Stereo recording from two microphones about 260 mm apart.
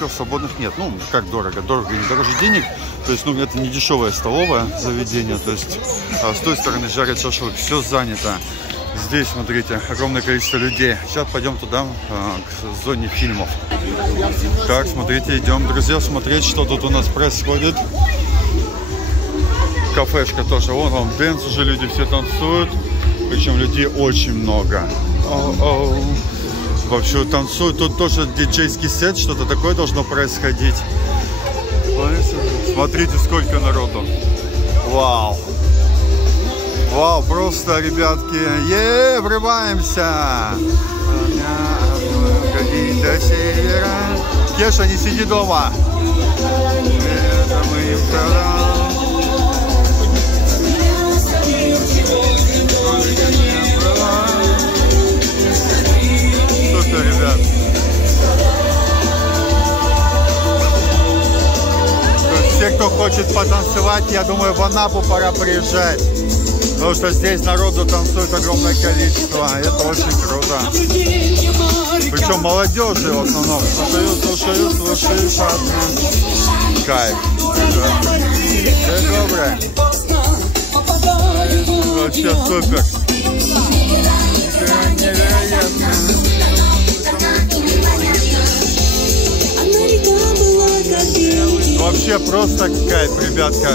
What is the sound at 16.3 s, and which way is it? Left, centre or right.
Speech, right.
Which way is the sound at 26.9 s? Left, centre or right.
Centre.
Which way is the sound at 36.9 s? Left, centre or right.
Centre.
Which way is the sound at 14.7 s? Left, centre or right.
Centre.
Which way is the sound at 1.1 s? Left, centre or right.
Centre.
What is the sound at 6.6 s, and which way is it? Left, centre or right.
Speech, centre.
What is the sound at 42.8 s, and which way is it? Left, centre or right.
Music, centre.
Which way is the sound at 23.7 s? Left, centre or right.
Right.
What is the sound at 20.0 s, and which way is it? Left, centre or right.
Speech, centre.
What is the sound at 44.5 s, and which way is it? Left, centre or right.
Speech, centre.